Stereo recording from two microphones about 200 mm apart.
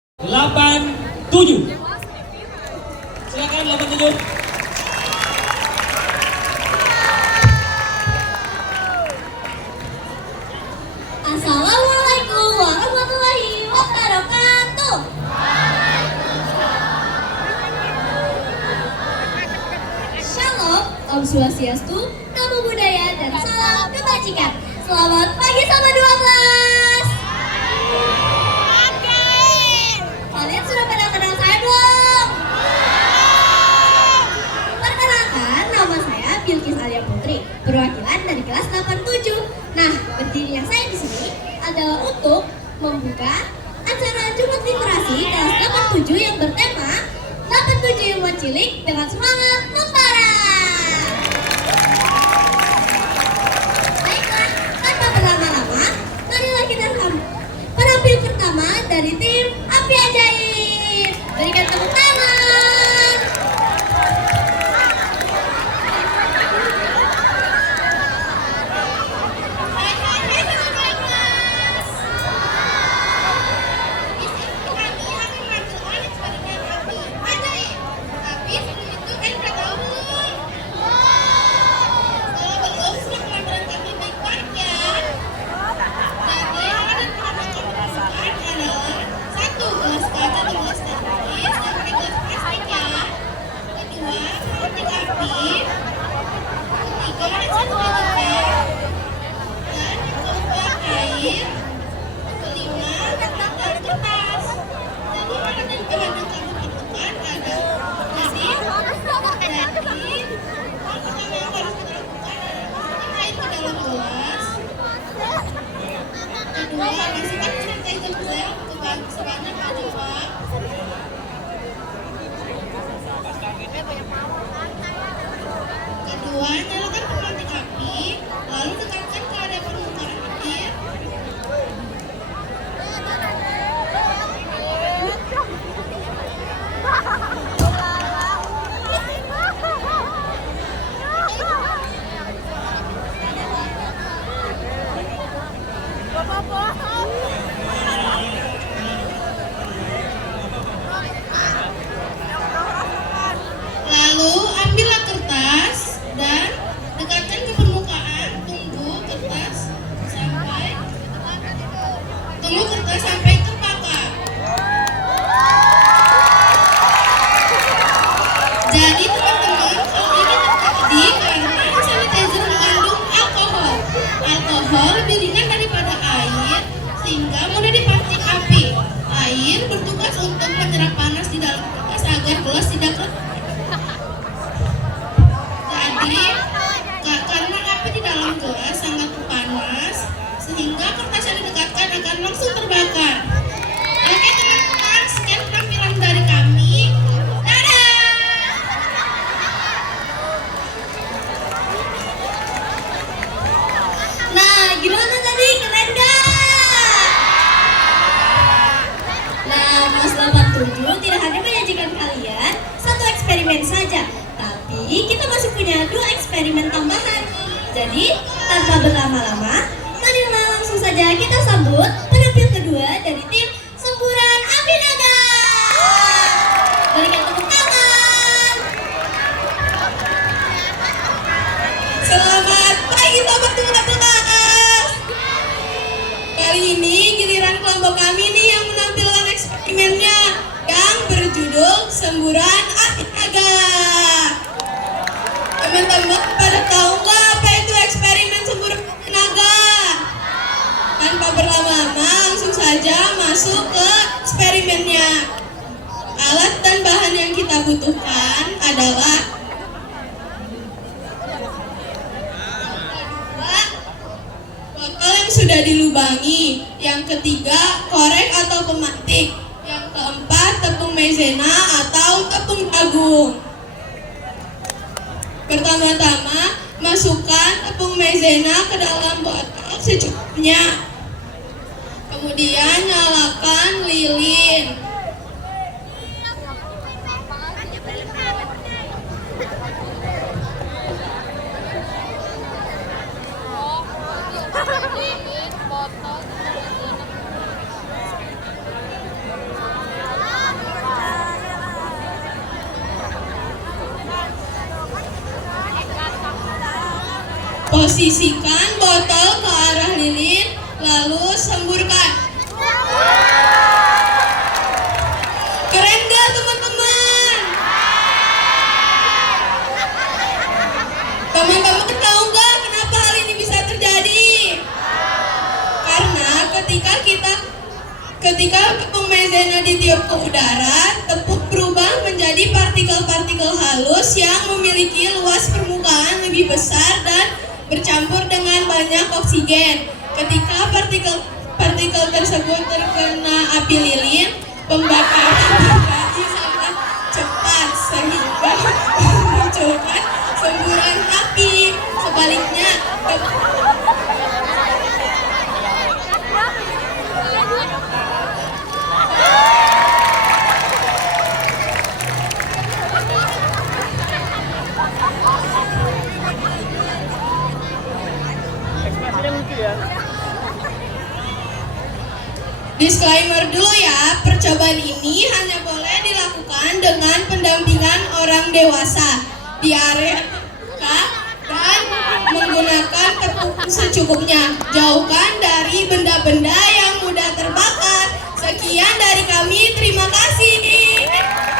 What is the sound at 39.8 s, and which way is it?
A woman's voice, 45° left (ahead or behind).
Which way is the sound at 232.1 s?
35° left (ahead or behind).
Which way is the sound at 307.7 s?
35° left (ahead or behind).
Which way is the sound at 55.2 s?
45° left (ahead or behind).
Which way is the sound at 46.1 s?
45° left (ahead or behind).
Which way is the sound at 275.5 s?
35° left (ahead or behind).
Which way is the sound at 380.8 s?
35° left (ahead or behind).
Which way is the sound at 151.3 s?
40° right (ahead or behind).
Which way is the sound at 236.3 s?
35° left (ahead or behind).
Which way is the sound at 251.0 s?
35° left (ahead or behind).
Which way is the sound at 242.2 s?
35° left (ahead or behind).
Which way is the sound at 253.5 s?
35° left (ahead or behind).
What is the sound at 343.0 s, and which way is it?
A woman's voice, 35° left (ahead or behind).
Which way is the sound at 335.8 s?
35° left (ahead or behind).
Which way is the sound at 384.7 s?
35° left (ahead or behind).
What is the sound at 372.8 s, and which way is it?
A woman's voice, 35° left (ahead or behind).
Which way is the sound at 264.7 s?
35° left (ahead or behind).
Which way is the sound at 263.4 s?
35° left (ahead or behind).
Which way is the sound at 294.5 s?
15° left (ahead or behind).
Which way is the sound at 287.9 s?
60° left (ahead or behind).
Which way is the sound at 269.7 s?
35° left (ahead or behind).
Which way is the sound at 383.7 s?
35° left (ahead or behind).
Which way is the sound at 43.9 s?
45° left (ahead or behind).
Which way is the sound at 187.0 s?
35° left (ahead or behind).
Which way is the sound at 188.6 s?
35° left (ahead or behind).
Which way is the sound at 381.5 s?
35° left (ahead or behind).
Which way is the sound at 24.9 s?
45° left (ahead or behind).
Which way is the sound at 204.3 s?
35° left (ahead or behind).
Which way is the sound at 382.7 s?
35° left (ahead or behind).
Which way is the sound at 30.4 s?
45° left (ahead or behind).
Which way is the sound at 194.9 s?
35° left (ahead or behind).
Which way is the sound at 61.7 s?
50° left (ahead or behind).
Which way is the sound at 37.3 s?
45° left (ahead or behind).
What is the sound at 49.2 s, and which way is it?
Music, 45° left (ahead or behind).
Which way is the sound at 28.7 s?
30° left (ahead or behind).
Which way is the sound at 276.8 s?
35° left (ahead or behind).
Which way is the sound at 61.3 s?
45° left (ahead or behind).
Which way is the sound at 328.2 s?
35° left (ahead or behind).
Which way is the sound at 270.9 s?
35° left (ahead or behind).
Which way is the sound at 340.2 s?
35° left (ahead or behind).